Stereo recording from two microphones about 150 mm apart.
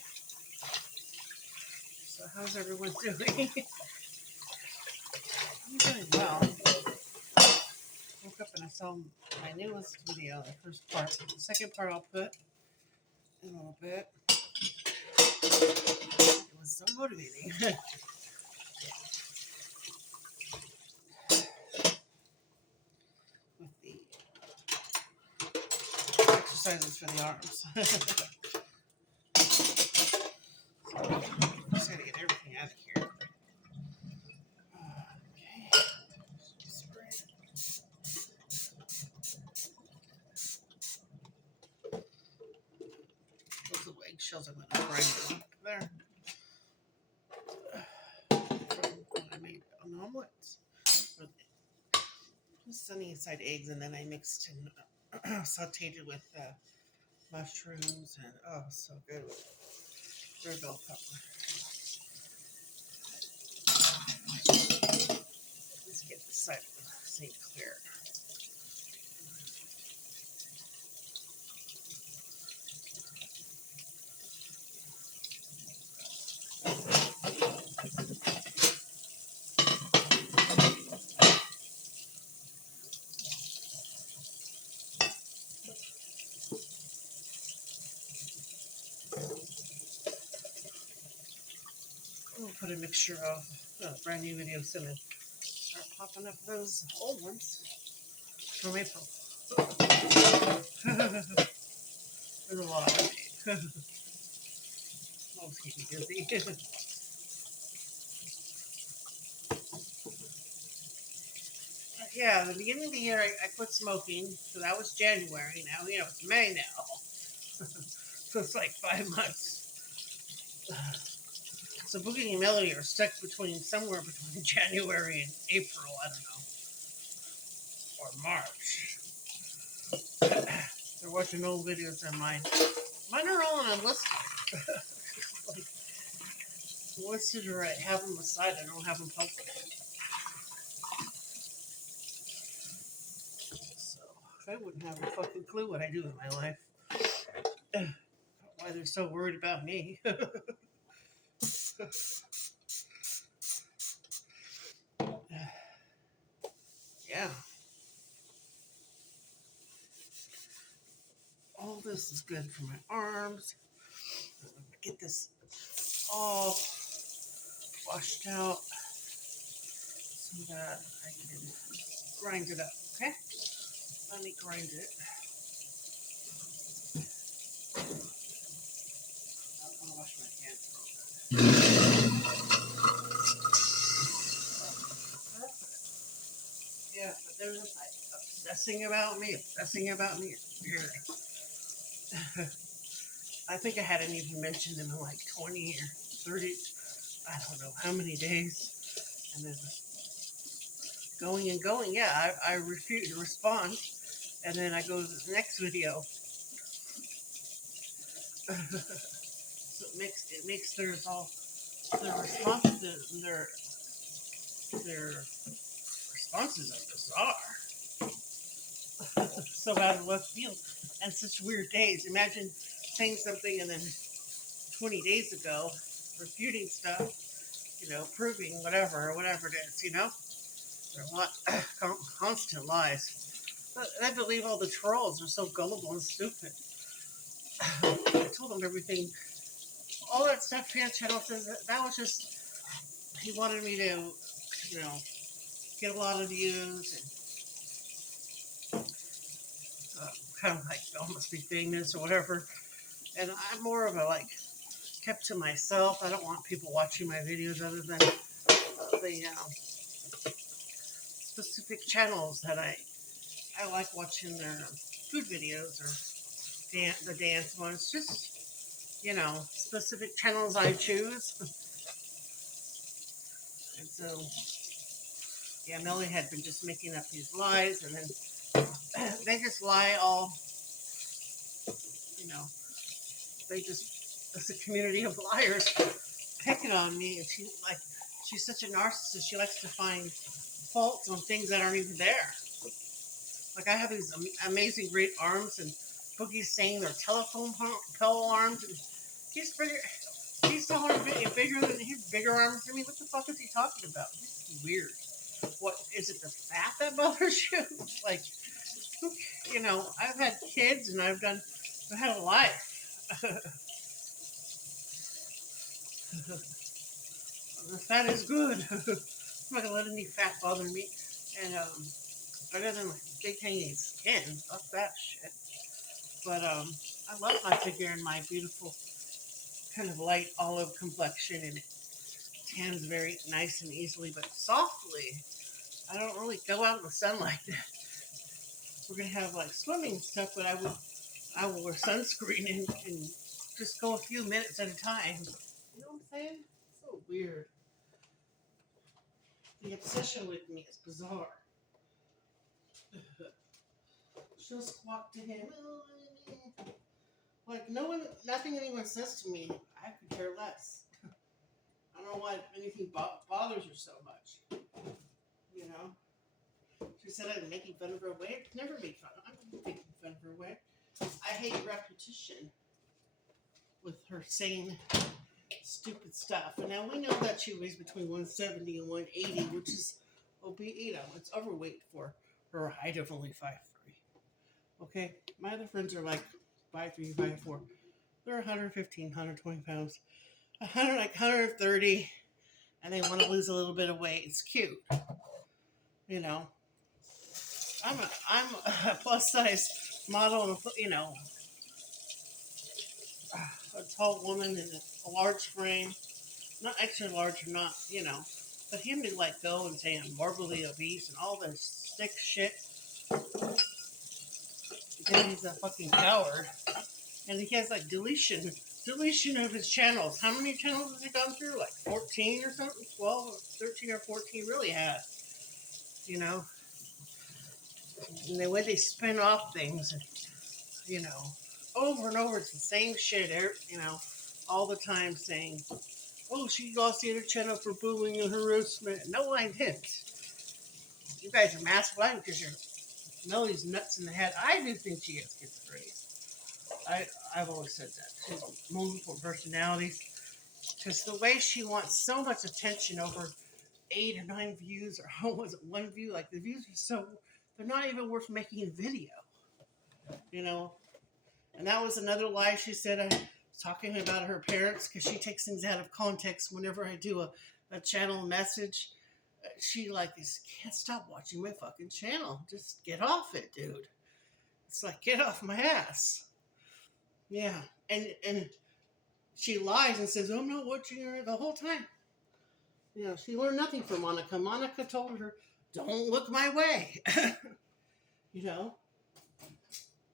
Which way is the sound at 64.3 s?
45° left (ahead or behind).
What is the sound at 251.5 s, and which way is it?
Speech, 15° right (ahead or behind).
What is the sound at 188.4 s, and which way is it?
Speech, 10° right (ahead or behind).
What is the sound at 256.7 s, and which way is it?
Speech, 15° right (ahead or behind).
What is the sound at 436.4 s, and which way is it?
Speech, 15° right (ahead or behind).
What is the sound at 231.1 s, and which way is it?
Speech, 20° right (ahead or behind).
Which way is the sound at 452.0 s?
20° right (ahead or behind).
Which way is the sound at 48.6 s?
25° left (ahead or behind).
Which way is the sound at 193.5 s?
10° right (ahead or behind).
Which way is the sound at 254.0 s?
15° right (ahead or behind).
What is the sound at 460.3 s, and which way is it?
Speech, 15° right (ahead or behind).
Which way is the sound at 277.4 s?
15° right (ahead or behind).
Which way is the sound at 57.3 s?
15° right (ahead or behind).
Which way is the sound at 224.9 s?
10° right (ahead or behind).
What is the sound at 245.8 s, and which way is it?
Speech, 15° right (ahead or behind).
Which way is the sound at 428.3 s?
5° right (ahead or behind).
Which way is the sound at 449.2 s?
10° right (ahead or behind).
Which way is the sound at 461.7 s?
15° right (ahead or behind).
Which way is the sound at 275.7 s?
10° right (ahead or behind).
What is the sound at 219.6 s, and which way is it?
Speech, 15° right (ahead or behind).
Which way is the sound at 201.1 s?
15° right (ahead or behind).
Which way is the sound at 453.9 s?
15° right (ahead or behind).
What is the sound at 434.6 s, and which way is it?
Speech, 15° right (ahead or behind).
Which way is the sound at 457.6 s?
10° right (ahead or behind).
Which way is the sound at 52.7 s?
15° right (ahead or behind).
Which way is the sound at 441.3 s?
10° right (ahead or behind).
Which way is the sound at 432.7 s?
15° right (ahead or behind).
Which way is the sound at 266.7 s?
10° right (ahead or behind).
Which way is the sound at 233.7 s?
15° right (ahead or behind).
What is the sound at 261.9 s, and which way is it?
Speech, 15° right (ahead or behind).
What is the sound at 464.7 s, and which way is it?
Speech, 15° right (ahead or behind).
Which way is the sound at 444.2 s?
10° right (ahead or behind).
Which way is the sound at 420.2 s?
10° right (ahead or behind).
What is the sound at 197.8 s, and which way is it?
Speech, 10° right (ahead or behind).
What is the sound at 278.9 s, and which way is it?
Speech, 15° right (ahead or behind).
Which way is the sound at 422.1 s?
10° right (ahead or behind).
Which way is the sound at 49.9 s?
15° right (ahead or behind).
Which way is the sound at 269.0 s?
15° right (ahead or behind).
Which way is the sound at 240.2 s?
15° right (ahead or behind).